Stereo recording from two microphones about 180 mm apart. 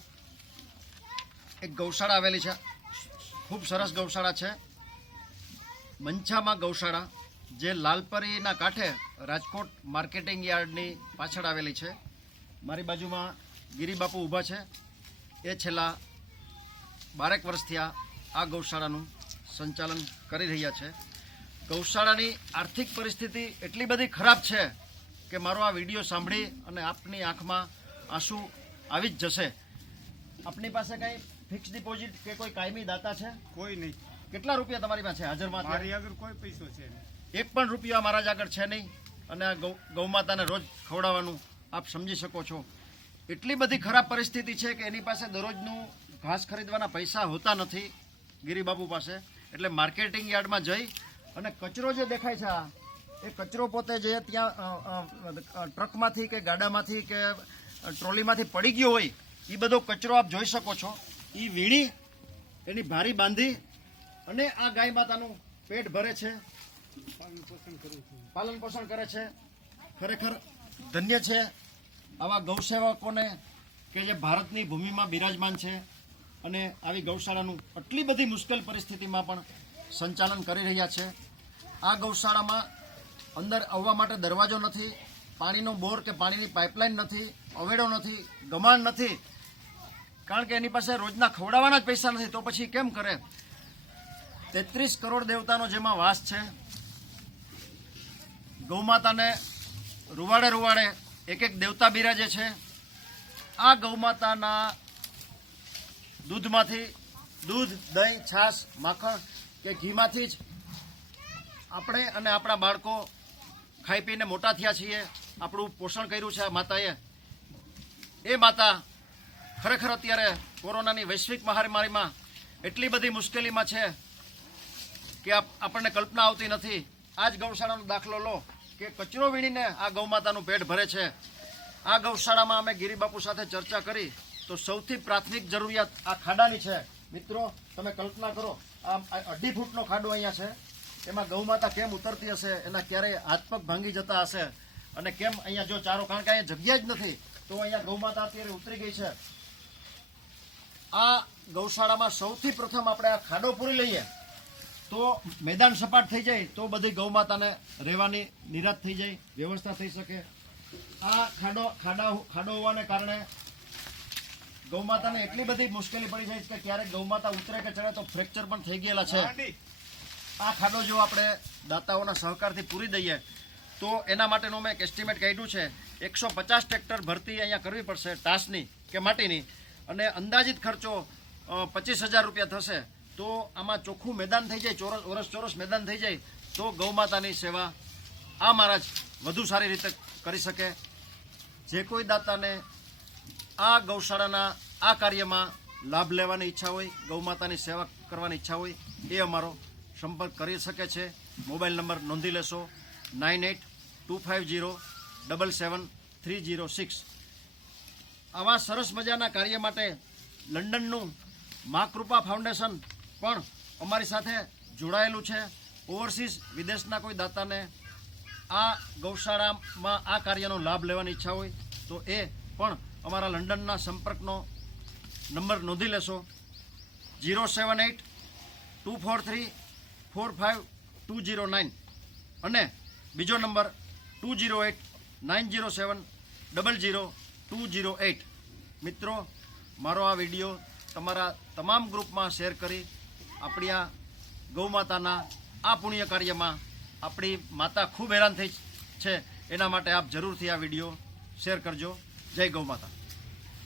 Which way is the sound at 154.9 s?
35° right (ahead or behind).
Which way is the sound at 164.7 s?
25° right (ahead or behind).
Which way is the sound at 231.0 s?
10° right (ahead or behind).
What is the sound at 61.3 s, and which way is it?
A man's voice, 40° left (ahead or behind).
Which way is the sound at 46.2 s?
10° right (ahead or behind).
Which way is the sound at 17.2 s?
Centre (ahead or behind).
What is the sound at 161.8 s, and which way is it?
Speech, 40° right (ahead or behind).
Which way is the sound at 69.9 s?
45° left (ahead or behind).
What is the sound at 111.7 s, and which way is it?
A man's voice, 15° right (ahead or behind).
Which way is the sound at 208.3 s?
5° right (ahead or behind).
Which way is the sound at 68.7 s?
50° left (ahead or behind).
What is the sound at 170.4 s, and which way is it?
A man's voice, 25° right (ahead or behind).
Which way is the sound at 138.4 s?
20° right (ahead or behind).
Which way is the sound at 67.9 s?
35° left (ahead or behind).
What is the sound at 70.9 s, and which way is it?
A man's voice, 15° right (ahead or behind).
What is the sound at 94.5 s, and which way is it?
A man's voice, 25° right (ahead or behind).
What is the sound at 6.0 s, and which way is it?
Speech, centre (ahead or behind).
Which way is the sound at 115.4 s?
5° right (ahead or behind).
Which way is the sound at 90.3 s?
5° right (ahead or behind).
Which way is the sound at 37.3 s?
Centre (ahead or behind).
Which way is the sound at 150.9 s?
30° right (ahead or behind).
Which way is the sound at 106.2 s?
5° right (ahead or behind).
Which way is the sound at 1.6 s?
Centre (ahead or behind).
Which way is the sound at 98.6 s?
10° right (ahead or behind).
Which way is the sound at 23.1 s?
5° right (ahead or behind).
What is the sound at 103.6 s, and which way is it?
A man's voice, 5° right (ahead or behind).